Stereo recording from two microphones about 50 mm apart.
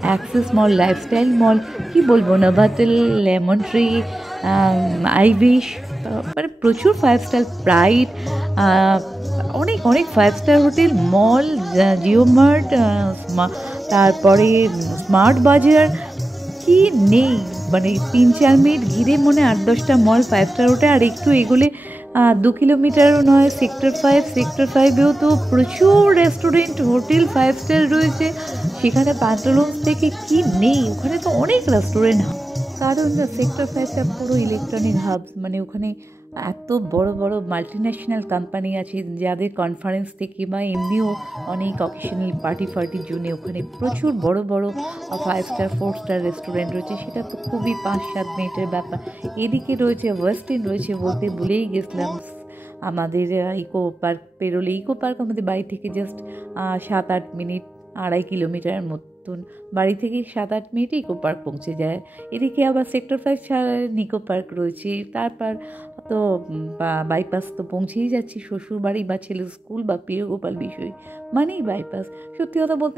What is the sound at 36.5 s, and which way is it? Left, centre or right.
Speech, right.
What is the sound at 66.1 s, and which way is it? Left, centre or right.
Speech, right.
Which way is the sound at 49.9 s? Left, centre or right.
Right.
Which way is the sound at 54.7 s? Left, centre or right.
Right.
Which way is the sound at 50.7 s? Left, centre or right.
Right.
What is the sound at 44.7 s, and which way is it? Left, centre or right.
Speech, centre.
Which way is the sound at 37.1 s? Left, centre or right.
Right.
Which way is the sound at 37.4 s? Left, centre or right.
Right.